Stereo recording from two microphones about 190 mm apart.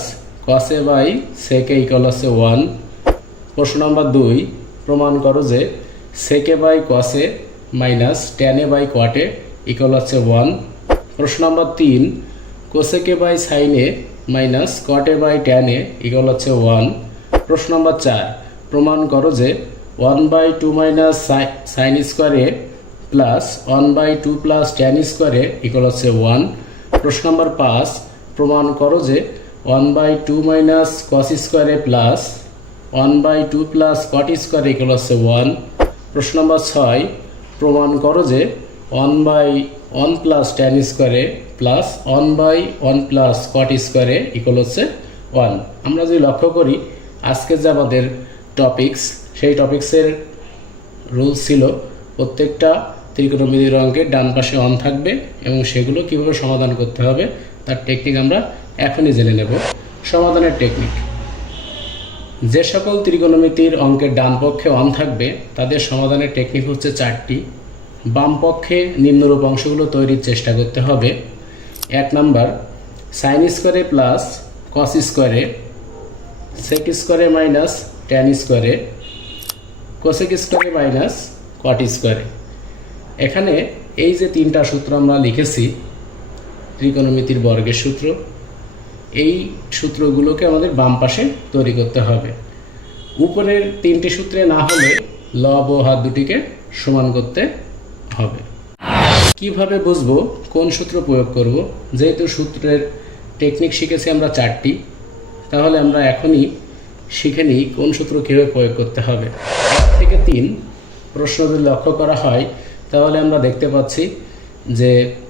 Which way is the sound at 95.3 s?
50° left (ahead or behind).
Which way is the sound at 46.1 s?
50° left (ahead or behind).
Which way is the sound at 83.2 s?
50° left (ahead or behind).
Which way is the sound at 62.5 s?
50° left (ahead or behind).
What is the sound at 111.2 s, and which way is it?
Speech, 50° left (ahead or behind).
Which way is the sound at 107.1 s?
50° left (ahead or behind).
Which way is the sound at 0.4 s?
50° left (ahead or behind).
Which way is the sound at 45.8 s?
50° left (ahead or behind).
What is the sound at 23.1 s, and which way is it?
Speech, 50° left (ahead or behind).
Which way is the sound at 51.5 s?
50° left (ahead or behind).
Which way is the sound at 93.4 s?
50° left (ahead or behind).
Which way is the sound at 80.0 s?
50° left (ahead or behind).